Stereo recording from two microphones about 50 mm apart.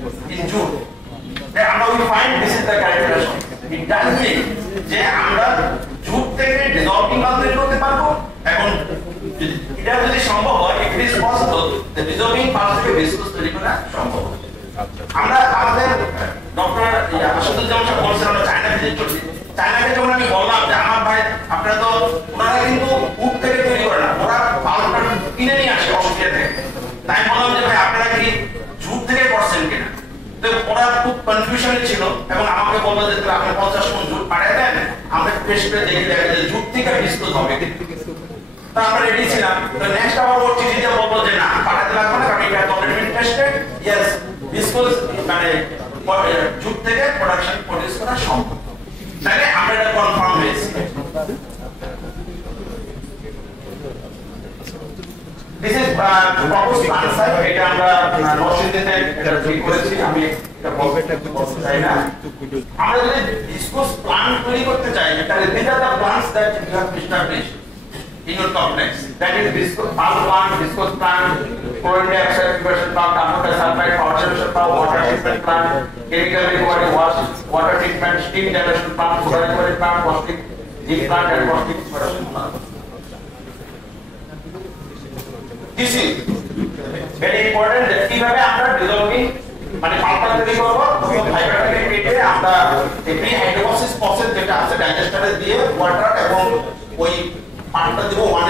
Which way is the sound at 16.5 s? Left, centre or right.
Centre.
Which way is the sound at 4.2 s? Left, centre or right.
Centre.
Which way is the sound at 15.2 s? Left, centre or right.
Centre.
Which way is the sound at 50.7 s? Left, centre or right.
Centre.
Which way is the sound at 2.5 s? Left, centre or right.
Right.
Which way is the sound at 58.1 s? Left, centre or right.
Centre.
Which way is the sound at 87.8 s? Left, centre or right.
Centre.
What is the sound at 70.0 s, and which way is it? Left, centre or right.
Speech, centre.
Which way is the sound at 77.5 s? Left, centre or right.
Centre.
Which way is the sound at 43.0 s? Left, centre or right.
Centre.